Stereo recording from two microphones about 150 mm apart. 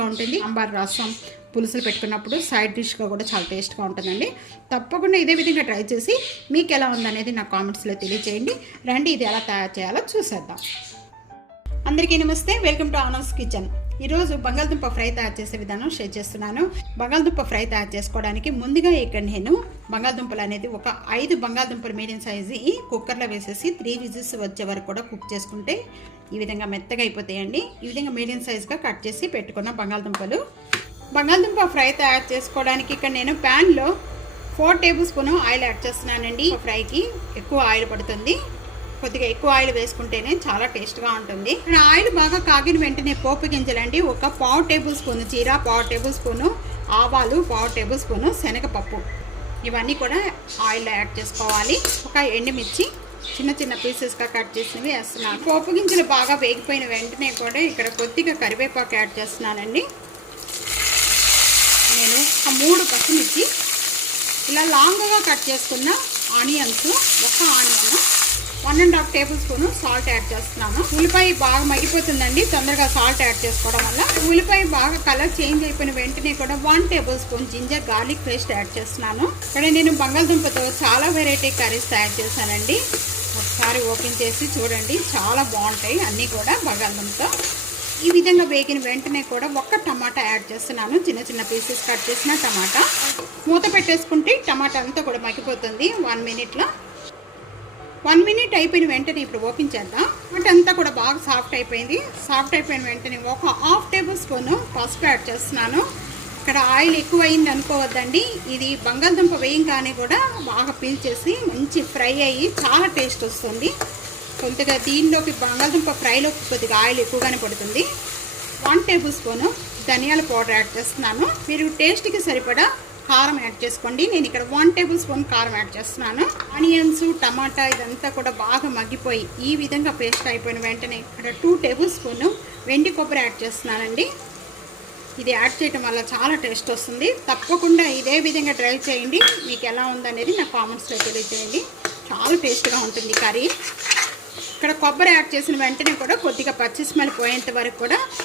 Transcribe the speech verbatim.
ఉంటుంది. సాంబార్ రసం పులుసులు పెట్టుకున్నప్పుడు సైడ్ డిష్గా కూడా చాలా టేస్ట్గా ఉంటుందండి. తప్పకుండా ఇదే విధంగా ట్రై చేసి మీకు ఎలా ఉందనేది నా కామెంట్స్లో తెలియజేయండి. రండి ఇది ఎలా తయారు చేయాలో చూసేద్దాం. అందరికీ నమస్తే, వెల్కమ్ టు ఆనర్స్ కిచెన్. ఈరోజు బంగాళదుంప ఫ్రై తయారు చేసే విధానం షేర్ చేస్తున్నాను. బంగాళదుంప ఫ్రై తయారు చేసుకోవడానికి ముందుగా ఇక్కడ నేను బంగాళదుంపలు అనేది ఒక ఐదు బంగాళదుంపలు మీడియం సైజు కుక్కర్లో వేసేసి త్రీ విజిల్స్ వచ్చే వరకు కూడా కుక్ చేసుకుంటే ఈ విధంగా మెత్తగా అయిపోతాయండి. ఈ విధంగా మీడియం సైజుగా కట్ చేసి పెట్టుకున్న బంగాళదుంపలు. బంగాళదుంప ఫ్రై తయారు చేసుకోవడానికి ఇక్కడ నేను ప్యాన్లో four table spoon oil add చేస్తున్నానండి. ఫ్రైకి ఎక్కువ ఆయిల్ పడుతుంది, కొద్దిగా ఎక్కువ ఆయిల్ వేసుకుంటేనే చాలా టేస్ట్గా ఉంటుంది. ఆయిల్ బాగా కాగిన వెంటనే పోపు గింజలండి. ఒక పావు టేబుల్ స్పూన్ జీరా, పావు టేబుల్ స్పూను ఆవాలు, పావు టేబుల్ స్పూను శనగపప్పు, ఇవన్నీ కూడా ఆయిల్లో యాడ్ చేసుకోవాలి. ఒక ఎండుమిర్చి చిన్న చిన్న పీసెస్గా కట్ చేసినవి వేస్తున్నాను. పోపు గింజలు బాగా వేగిపోయిన వెంటనే కూడా ఇక్కడ కొద్దిగా కరివేపాకు యాడ్ చేస్తున్నానండి. నేను ఒక మూడు పచ్చిమిర్చి, ఇలా లాంగ్గా కట్ చేసుకున్న ఆనియన్స్, ఒక onion, one and half table spoon salt add చేస్తున్నాను. ఉల్లిపాయ బాగా మగ్గిపోతుందండి తొందరగా సాల్ట్ యాడ్ చేసుకోవడం వల్ల. ఉల్లిపాయ బాగా కలర్ చేంజ్ అయిపోయిన వెంటనే కూడా one table spoon ginger garlic paste add చేస్తున్నాను. ఇక్కడ నేను బంగాళదుంపతో చాలా వెరైటీ కర్రీస్ తయారు చేశానండి. ఒకసారి ఓపెన్ చేసి చూడండి, చాలా బాగుంటాయి అన్నీ కూడా బంగాళదుంపతో. ఈ విధంగా వేగిన వెంటనే కూడా ఒక్క టమాటా యాడ్ చేస్తున్నాను. చిన్న చిన్న పీసెస్ కట్ చేసిన టమాటా. మూత పెట్టేసుకుంటే టమాటా అంతా కూడా మగ్గిపోతుంది వన్ మినిట్లో. వన్ మినిట్ అయిపోయిన వెంటనే ఇప్పుడు ఓపెన్ చేద్దాం. అంటే అంతా కూడా బాగా సాఫ్ట్ అయిపోయింది. సాఫ్ట్ అయిపోయిన వెంటనే ఒక హాఫ్ టేబుల్ స్పూన్ పసుపు యాడ్ చేస్తున్నాను. ఇక్కడ ఆయిల్ ఎక్కువ అయింది అనుకోవద్దండి. ఇది బంగాళదుంప వేయంగానే కూడా బాగా పీల్చేసి మంచి ఫ్రై అయ్యి చాలా టేస్ట్ వస్తుంది. కొద్దిగా దీనిలోకి బంగాళదుంప ఫ్రైలోకి కొద్దిగా ఆయిల్ ఎక్కువగానే పడుతుంది. వన్ టేబుల్ స్పూన్ ధనియాల పౌడర్ యాడ్ చేస్తున్నాను. మీరు టేస్ట్కి సరిపడా కారం యాడ్ చేసుకోండి. నేను ఇక్కడ వన్ టేబుల్ స్పూన్ కారం యాడ్ చేస్తున్నాను. ఆనియన్స్, టమాటా ఇదంతా కూడా బాగా మగ్గిపోయి ఈ విధంగా పేస్ట్ అయిపోయిన వెంటనే ఇక్కడ టూ టేబుల్ స్పూన్ వెండి కొబ్బరి యాడ్ చేస్తున్నానండి. ఇది యాడ్ చేయడం వల్ల చాలా టేస్ట్ వస్తుంది. తప్పకుండా ఇదే విధంగా ట్రై చేయండి. మీకు ఎలా ఉందనేది నా కామెంట్స్లో తెలియజేయండి. చాలా టేస్ట్గా ఉంటుంది కర్రీ. ఇక్కడ కొబ్బరి యాడ్ చేసిన వెంటనే కూడా కొద్దిగా పచ్చి స్మెల్ పోయేంత వరకు కూడా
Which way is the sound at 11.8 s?
50° right (ahead or behind).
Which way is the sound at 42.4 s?
60° right (ahead or behind).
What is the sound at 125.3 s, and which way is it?
A woman's voice, 70° right (ahead or behind).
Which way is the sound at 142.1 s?
55° right (ahead or behind).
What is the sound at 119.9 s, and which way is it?
A woman's voice, 60° right (ahead or behind).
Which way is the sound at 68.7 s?
60° right (ahead or behind).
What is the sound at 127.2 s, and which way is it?
A woman's voice, 55° right (ahead or behind).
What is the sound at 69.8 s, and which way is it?
Frying, 75° right (ahead or behind).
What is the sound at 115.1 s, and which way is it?
A woman's voice, 60° right (ahead or behind).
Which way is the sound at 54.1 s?
60° right (ahead or behind).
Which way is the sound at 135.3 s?
65° right (ahead or behind).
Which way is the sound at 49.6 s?
65° right (ahead or behind).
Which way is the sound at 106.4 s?
65° right (ahead or behind).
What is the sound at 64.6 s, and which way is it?
Sizzle, 60° right (ahead or behind).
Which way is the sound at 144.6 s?
60° right (ahead or behind).